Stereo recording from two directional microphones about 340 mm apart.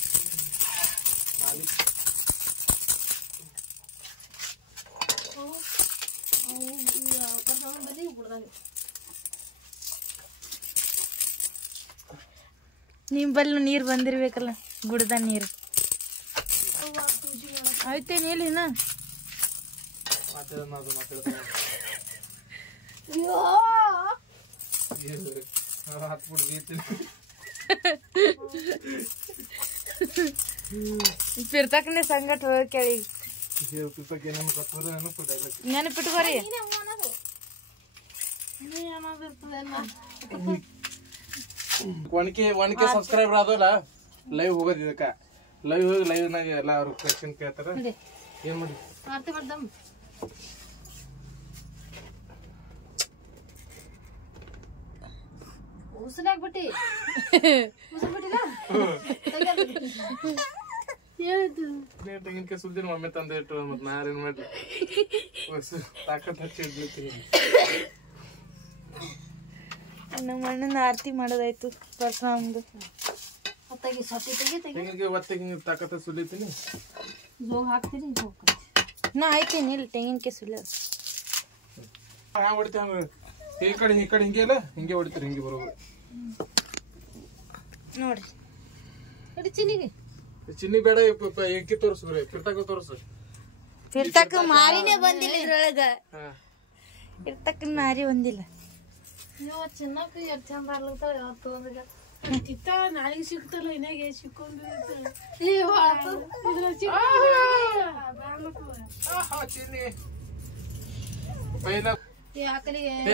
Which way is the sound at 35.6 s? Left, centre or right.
Centre.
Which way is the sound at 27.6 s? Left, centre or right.
Centre.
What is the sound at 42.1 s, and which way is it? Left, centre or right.
Speech, centre.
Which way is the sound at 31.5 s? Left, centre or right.
Centre.